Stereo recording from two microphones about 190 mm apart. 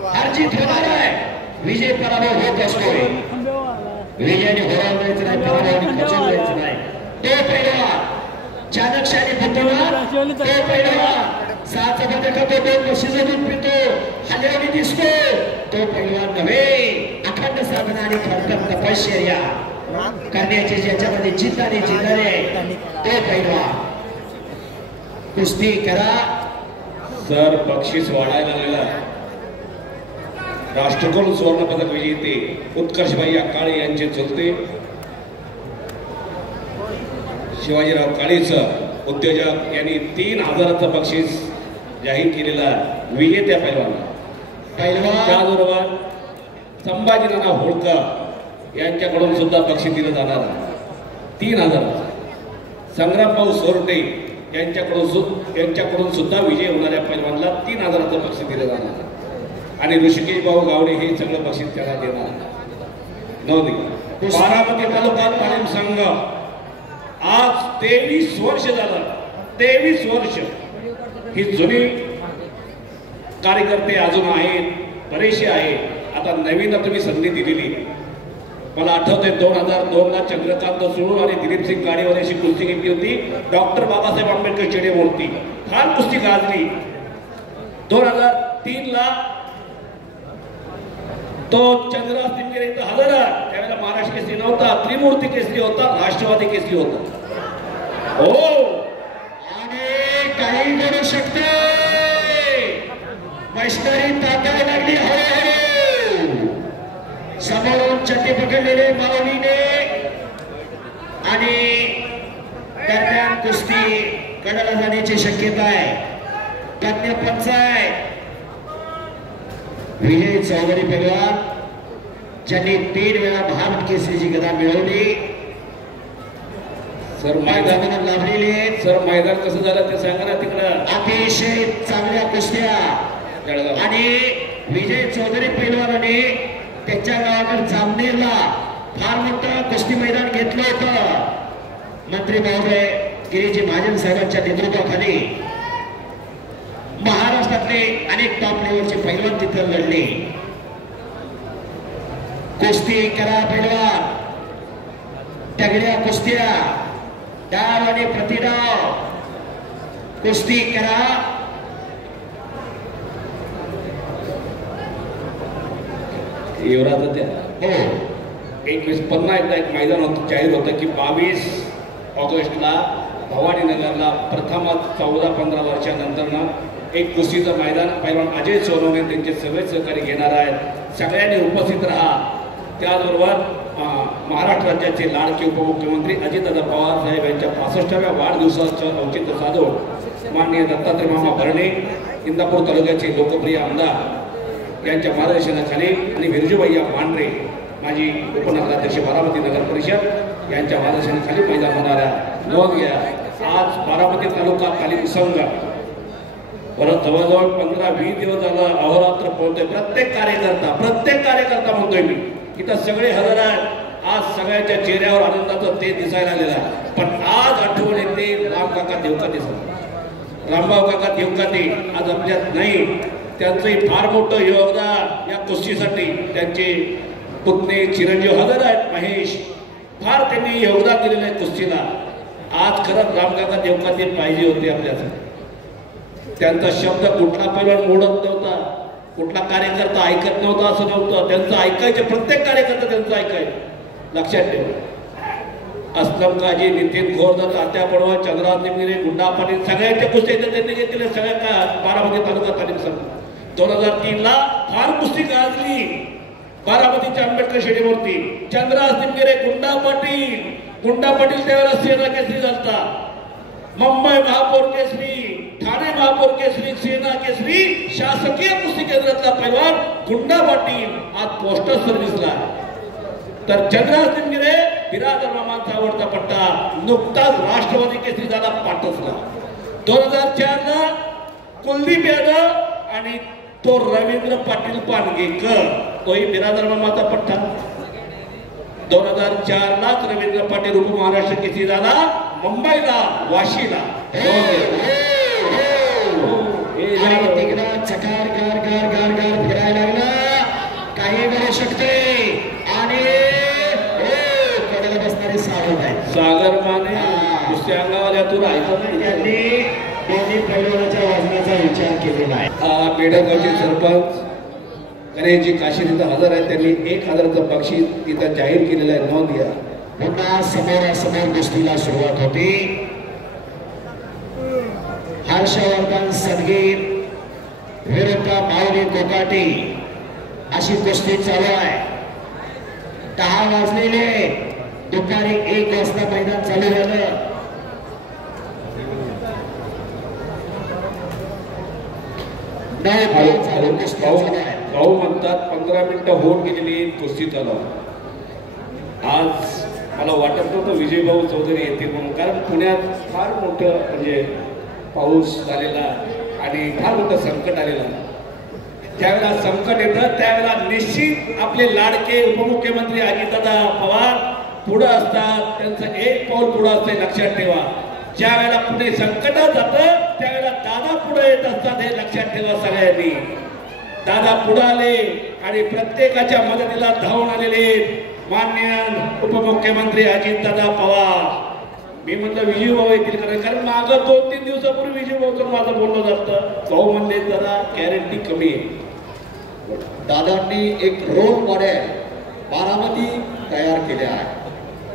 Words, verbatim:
हार जीत होणार आहे, विजय पराभव होत असतो. विजयाने होणार जायचं नाही, पराभवाने खचून जायचं नाही. तो पैलवान चाणक्याने बुद्धिमान, तो पैलवान सात बदक तो दोन म्हशीचं दूध पितो, हलवणी दिसतो. तो पैलवान नव्हे, अखंड साधना आणि खडतर तपश्चर्या करण्याचे ज्याच्यामध्ये जिद्द आणि जिद्दाने तो पैलवान. कुस्ती करा सर. बक्षीस वाढायला लागलेला. राष्ट्रकुल सुवर्ण पदक विजेते उत्कर्षभाई काळे यांचे चलते शिवाजीराव काळेचं उद्योजक यांनी तीन हजाराचं बक्षीस जाहीर केलेला विजेत्या पैलवानाला. पैलवान त्याचबरोबर संभाजीनाना होळकर यांच्याकडून सुद्धा बक्षीस दिलं जाणार तीन हजार. संग्रामभाऊ सोरटे यांच्याकडून यांच्याकडून सुद्धा विजय होणाऱ्या पैलवानला तीन हजाराचं बक्षीस दिलं जाणार. आणि ऋषिकेश भाऊ गावडे हे सगळं बक्षीस त्याला देणार. नवदी बारामती तालुका तालीम संघ आज तेवीस वर्ष झालं. तेवीस वर्ष ही जुनी कार्यकर्ते अजून आहेत, बरेचसे आहेत. आता नवीन तुम्ही संधी दिलेली. मला आठवतंय दोन हजार दोन ला चंद्रकांत सुरू आणि दिलीप सिंग गाडीवर अशी कुस्ती घेतली होती. डॉक्टर बाबासाहेब आंबेडकर स्टेडियमवरती फार कुस्ती गाजली. दोन हजार तीन ला तो चंद्रराज तिमगिरे इथं हजर. त्यावेळेला महाराष्ट्र केसरी नव्हता, त्रिमूर्ती केसरी होता, राष्ट्रवादी केसरी होता. हो आणि काही करू शकते. मशनरी ताकायला लागली हळूहळू. समोरून चट्टी पकडलेले माऊलीने आणि दरम्यान कुस्ती कडाला जाण्याची शक्यता आहे. तज्ञ पंच आहे विजय चौधरी पैलवान, ज्यांनी तीन वेळा भारत केसरीची गदा मिळवली. सर मैदानावर लाभलेले. सर मैदान कसं झालं ते सांगा ना. तिकडं अतिशय चांगल्या कुस्त्या आणि विजय चौधरी पैलवानाने त्याच्या गावाकडे जामनेरला फार मोठं कुस्ती मैदान घेतलं होतं. मंत्री महोदय गिरीजी महाजन साहेबांच्या नेतृत्वाखाली महाराष्ट्रातले अनेक टॉप लेवलचे पैलवान तिथं लढले. कुस्ती करा पैलवान. तगड्या कुस्त्या, डाव आणि प्रतिडाव. कुस्ती करा. युवराज त्या हो एकवीस पुन्हा एकदा एक मैदान होतं जाहीर होतं की बावीस ऑगस्टला भवानीनगरला प्रथमच चौदा पंधरा वर्षानंतर एक कुस्तीचं मैदान पैलवान अजय सोनवणे त्यांचे सगळे सहकारी घेणार आहेत. सगळ्यांनी उपस्थित राहा. त्याचबरोबर महाराष्ट्र राज्याचे लाडके उपमुख्यमंत्री अजितदादा पवार साहेब यांच्या पासष्टाव्या वाढदिवसाचं औचित्य साधून माननीय दत्तात्रय मामा भरणे इंदापूर तालुक्याचे लोकप्रिय आमदार यांच्या मार्गदर्शनाखाली आणि बिरजूभैया मांढरे माजी उपनगराध्यक्ष बारामती नगर परिषद यांच्या मार्गदर्शनाखाली मैदान होणाऱ्या नोंद घ्या. आज बारामती तालुका तालीम संघ परत जवळजवळ पंधरा वीस दिवस झालं अहोरात्र पोहोचतोय. प्रत्येक कार्यकर्ता प्रत्येक कार्यकर्ता म्हणतोय मी इथं सगळे हजर आहेत. आज सगळ्याच्या चेहऱ्यावर आनंदाचं ते दिसायला आलेलं आहे. पण आज आठवण येते रामकाका देवकाते सर, रामभाऊ काका देवकाते आज आपल्यात नाही. त्यांचंही फार मोठं योगदान या कुस्तीसाठी. त्यांचे पुतणे चिरंजीव हजर आहेत महेश, फार त्यांनी योगदान दिलेलं आहे कुस्तीला. आज खरंच रामकाका देवकाते पाहिजे होते आपल्यासाठी. त्यांचा शब्द कुठला पैलवान मोडत नव्हता, कुठला कार्यकर्ता ऐकत नव्हता असं नव्हतं. त्यांचं ऐकायचं, प्रत्येक कार्यकर्ता त्यांचं ऐकायचं. लक्षात ठेवा अस्लम काजी, नितीन खोरदा, तात्या पडवळ, चंद्रराज निमगिरे, गुंडा पाटील सगळ्यांच्या कुस्त्या त्यांनी घेतलेल्या. सगळ्या का बारामती तालुका तालीम संघ दोन हजार तीन ला फार कुस्ती गाजली बारामतीच्या आंबेडकर स्टेडियमवरती. चंद्रराज निमगिरे, गुंडा पाटील, गुंडा पाटील त्यावेळेला सेना केसरी झालता, मुंबई महापौर केसरी, ठाणे महापौर केसरी, सेना केसरी, शासकीय कुस्ती केंद्रातला पैलवान गुंडा पाटील आज पोस्टल सर्व्हिसला. तर चंद्रराज निमगिरे बिरादर मामांचा आवडता पट्टा, नुकताच राष्ट्रवादी केसरी झाला पाटसला. दोन हजार चार ला कुलदीप यादव आणि तो रवींद्र पाटील पानगेकर, तोही बिरादर मामाचा पट्टा. दोन हजार चार लाच रवींद्र पाटील उपमहाराष्ट्र केसरी झाला मुंबईला, वाशीला. चकार गार गार गार गार फिरायला लागला, काही वेळ शकते आणि कडेला बसणारे सागर आहे, सागर माने दुसऱ्या अंगावाल्या तू राहायचं नाही. त्यांनी त्यांनी पैलवानाच्या वजनाचा विचार केलेला आहे. बेडगावचे सरपंच गणेशजी काशीद इथं हजर आहेत. त्यांनी एक हजाराचं बक्षीस इथं जाहीर केलेलं आहे, नोंद घ्या. पुन्हा समोरासमोर कुस्तीला सुरुवात होती. हर्षवर्धन सदगीर विरुद्ध माऊली कोकाटे अशी कुस्ती चालू आहे. दहा वाजलेले, दुपारी एक वाजता मैदान चालू झालं. भाऊ म्हणतात पंधरा मिनिटं होऊन गेलेली कुस्ती चालू. आज मला वाटत नव्हतं विजयभाऊ चौधरी येतील म्हणून, कारण पुण्यात फार मोठं म्हणजे पाऊस झालेला आणि फार मोठं संकट आलेलं. ज्यावेळेला संकट येतं त्यावेळेला निश्चित आपले लाडके उपमुख्यमंत्री अजितदादा पवार पुढं असतात, त्यांचं एक पाऊल पुढं असते. लक्षात ठेवा, ज्या वेळेला पुढे संकटात जातं त्यावेळेला दादा पुढे येत असतात, हे लक्षात ठेवा सगळ्यांनी. दादा पुढे आले आणि प्रत्येकाच्या मदतीला धावून आलेले माननीय उपमुख्यमंत्री अजितदादा पवार. मी म्हणलं विजयभाऊ येतील कारण कारण मागं दोन तीन दिवसापूर्वी विजयभाऊचं माझं बोलणं जातं. भाऊ म्हणले जरा गॅरंटी कमी आहे. दादांनी एक रोल मॉडेल बारामती तयार केले आहे.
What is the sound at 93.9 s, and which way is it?
A man's voice, 60° right (ahead or behind).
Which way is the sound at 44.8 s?
65° right (ahead or behind).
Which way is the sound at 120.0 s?
60° right (ahead or behind).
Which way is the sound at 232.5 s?
60° right (ahead or behind).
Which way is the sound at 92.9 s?
60° right (ahead or behind).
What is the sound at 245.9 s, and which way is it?
A man's voice, 65° right (ahead or behind).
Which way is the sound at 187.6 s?
60° right (ahead or behind).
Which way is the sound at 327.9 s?
60° right (ahead or behind).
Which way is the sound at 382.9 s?
60° right (ahead or behind).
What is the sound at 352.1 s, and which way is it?
A man's voice, 55° right (ahead or behind).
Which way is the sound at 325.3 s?
60° right (ahead or behind).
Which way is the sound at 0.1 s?
55° right (ahead or behind).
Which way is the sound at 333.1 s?
60° right (ahead or behind).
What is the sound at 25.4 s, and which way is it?
A man's voice, 55° right (ahead or behind).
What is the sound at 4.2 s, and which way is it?
A man's voice, 55° right (ahead or behind).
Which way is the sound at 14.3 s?
60° right (ahead or behind).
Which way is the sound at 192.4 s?
60° right (ahead or behind).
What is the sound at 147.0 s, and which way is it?
Speech, 65° right (ahead or behind).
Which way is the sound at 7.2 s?
60° right (ahead or behind).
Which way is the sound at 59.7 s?
60° right (ahead or behind).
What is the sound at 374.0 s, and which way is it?
A man's voice, 60° right (ahead or behind).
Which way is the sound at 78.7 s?
60° right (ahead or behind).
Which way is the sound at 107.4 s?
65° right (ahead or behind).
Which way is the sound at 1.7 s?
55° right (ahead or behind).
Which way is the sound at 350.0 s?
60° right (ahead or behind).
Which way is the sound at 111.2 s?
65° right (ahead or behind).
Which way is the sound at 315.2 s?
60° right (ahead or behind).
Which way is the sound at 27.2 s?
60° right (ahead or behind).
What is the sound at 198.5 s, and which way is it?
A man's voice, 60° right (ahead or behind).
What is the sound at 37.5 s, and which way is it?
A man's voice, 65° right (ahead or behind).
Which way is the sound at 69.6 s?
60° right (ahead or behind).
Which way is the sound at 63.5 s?
65° right (ahead or behind).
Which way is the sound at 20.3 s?
55° right (ahead or behind).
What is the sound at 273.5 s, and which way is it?
A man's voice, 65° right (ahead or behind).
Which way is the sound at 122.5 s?
65° right (ahead or behind).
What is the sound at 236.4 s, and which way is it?
A man's voice, 65° right (ahead or behind).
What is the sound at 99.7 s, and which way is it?
Music, 65° right (ahead or behind).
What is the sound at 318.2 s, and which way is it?
A man's voice, 60° right (ahead or behind).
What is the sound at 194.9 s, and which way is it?
A man's voice, 60° right (ahead or behind).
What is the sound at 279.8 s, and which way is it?
A man's voice, 65° right (ahead or behind).